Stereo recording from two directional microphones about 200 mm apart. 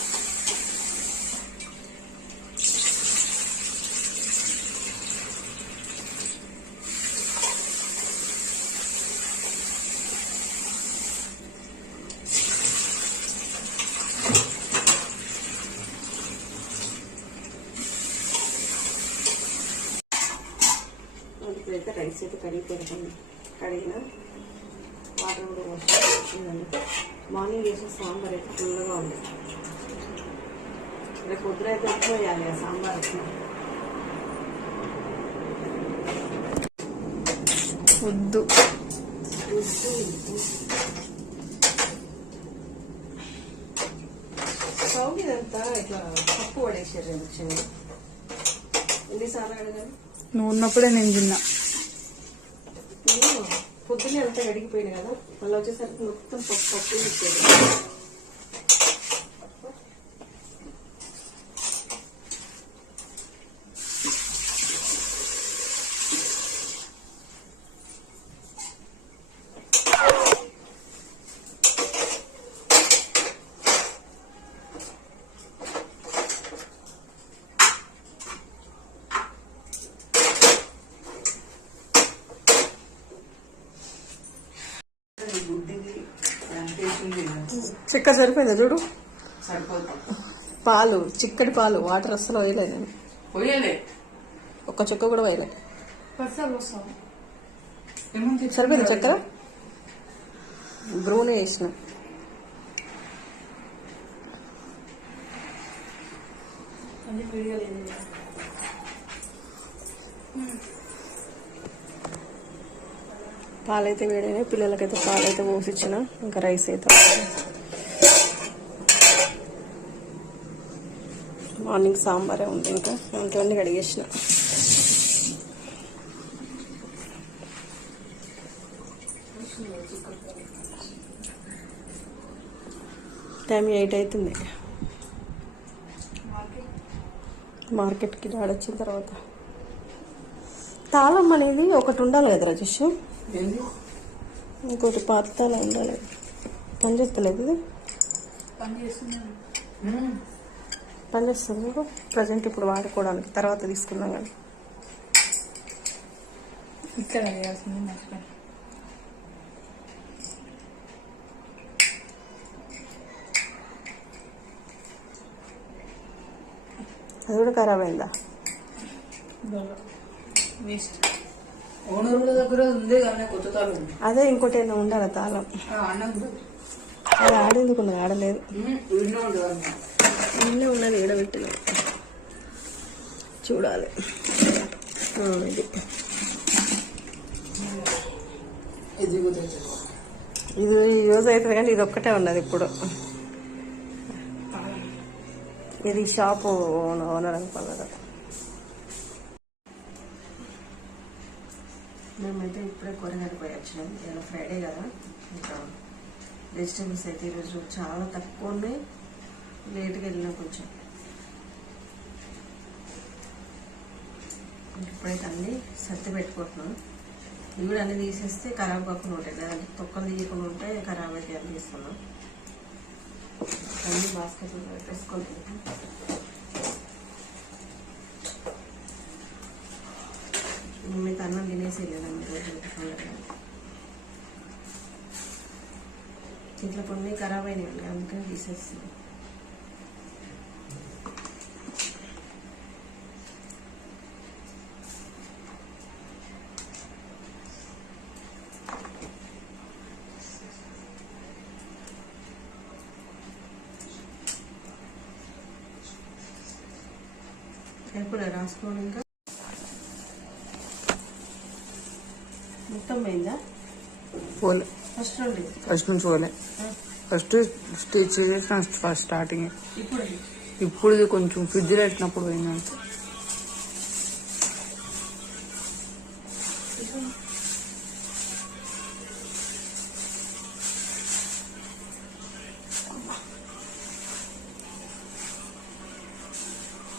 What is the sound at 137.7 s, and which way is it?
Speech, 10° right (ahead or behind).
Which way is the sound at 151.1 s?
20° left (ahead or behind).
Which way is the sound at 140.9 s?
20° left (ahead or behind).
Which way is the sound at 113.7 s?
Centre (ahead or behind).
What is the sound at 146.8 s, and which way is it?
Speech, 30° left (ahead or behind).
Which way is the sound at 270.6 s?
5° left (ahead or behind).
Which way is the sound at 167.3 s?
15° left (ahead or behind).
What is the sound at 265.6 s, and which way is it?
Speech, 15° left (ahead or behind).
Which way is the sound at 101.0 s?
15° left (ahead or behind).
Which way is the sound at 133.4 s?
Centre (ahead or behind).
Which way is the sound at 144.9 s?
30° left (ahead or behind).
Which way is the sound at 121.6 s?
10° left (ahead or behind).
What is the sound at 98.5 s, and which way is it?
A woman's voice, 20° left (ahead or behind).